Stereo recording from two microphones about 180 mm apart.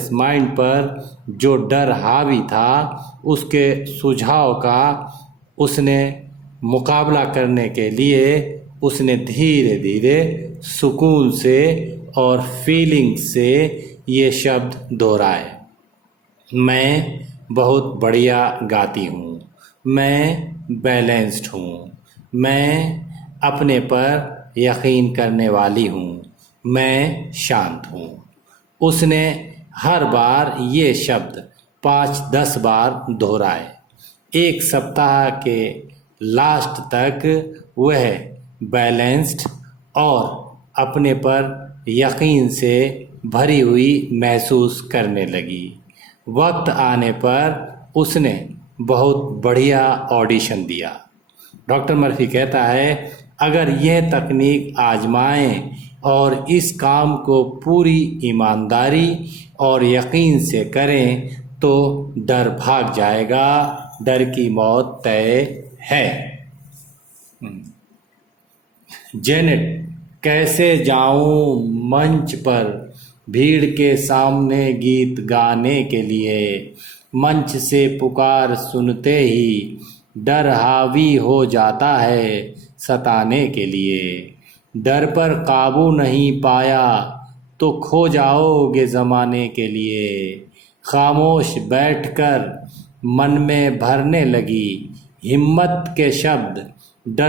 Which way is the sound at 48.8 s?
50° right (ahead or behind).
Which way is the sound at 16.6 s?
50° right (ahead or behind).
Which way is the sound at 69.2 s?
50° right (ahead or behind).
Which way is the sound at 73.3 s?
50° right (ahead or behind).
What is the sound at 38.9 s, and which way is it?
Speech, 50° right (ahead or behind).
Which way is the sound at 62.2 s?
50° right (ahead or behind).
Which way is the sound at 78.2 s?
50° right (ahead or behind).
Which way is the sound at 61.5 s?
50° right (ahead or behind).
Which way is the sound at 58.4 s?
50° right (ahead or behind).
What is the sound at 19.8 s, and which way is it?
Speech, 50° right (ahead or behind).